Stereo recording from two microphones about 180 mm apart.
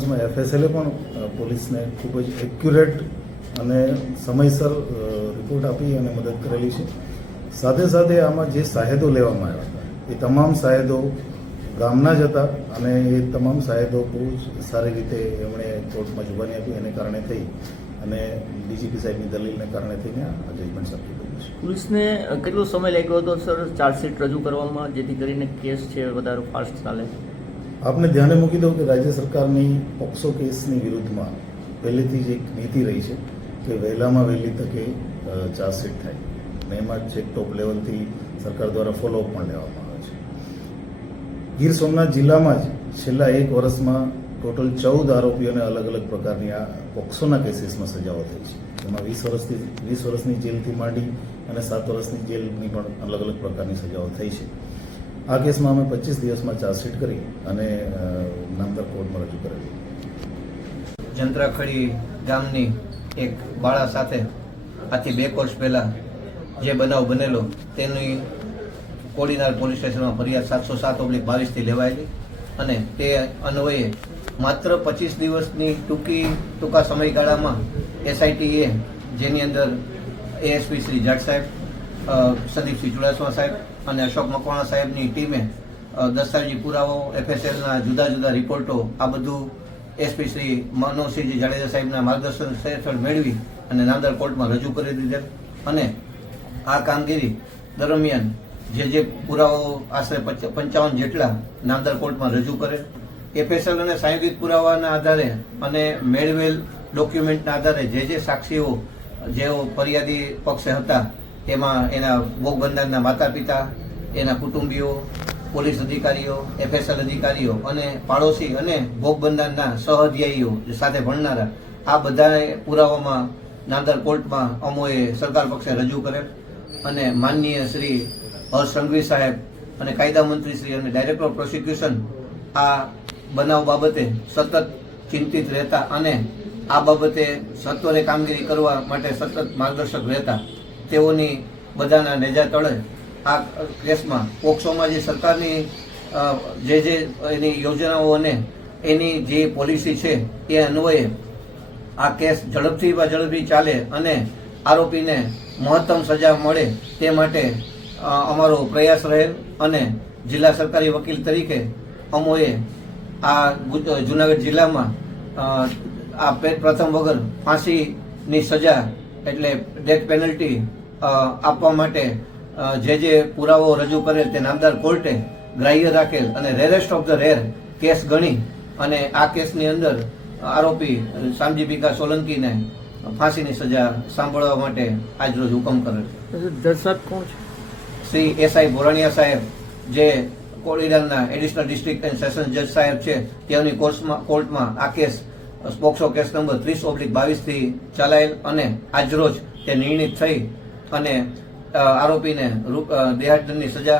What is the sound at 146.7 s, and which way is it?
A man's voice, 15° left (ahead or behind).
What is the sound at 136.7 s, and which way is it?
A man's voice, 15° left (ahead or behind).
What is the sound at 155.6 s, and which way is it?
A man's voice, 10° left (ahead or behind).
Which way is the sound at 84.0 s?
10° left (ahead or behind).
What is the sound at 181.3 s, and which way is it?
A man's voice, 10° left (ahead or behind).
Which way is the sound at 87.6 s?
10° left (ahead or behind).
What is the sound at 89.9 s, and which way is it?
A man's voice, 15° left (ahead or behind).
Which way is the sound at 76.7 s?
10° left (ahead or behind).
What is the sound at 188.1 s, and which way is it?
A man's voice, 10° left (ahead or behind).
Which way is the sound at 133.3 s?
10° left (ahead or behind).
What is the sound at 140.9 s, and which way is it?
A man's voice, 15° left (ahead or behind).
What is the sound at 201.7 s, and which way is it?
A man's voice, 10° left (ahead or behind).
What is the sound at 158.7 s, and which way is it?
A man's voice, 10° left (ahead or behind).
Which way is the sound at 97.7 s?
15° left (ahead or behind).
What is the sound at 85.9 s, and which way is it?
A man's voice, 15° left (ahead or behind).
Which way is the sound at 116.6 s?
15° left (ahead or behind).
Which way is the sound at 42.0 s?
10° left (ahead or behind).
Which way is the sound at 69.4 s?
15° left (ahead or behind).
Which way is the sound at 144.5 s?
15° left (ahead or behind).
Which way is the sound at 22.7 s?
5° left (ahead or behind).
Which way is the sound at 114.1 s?
15° left (ahead or behind).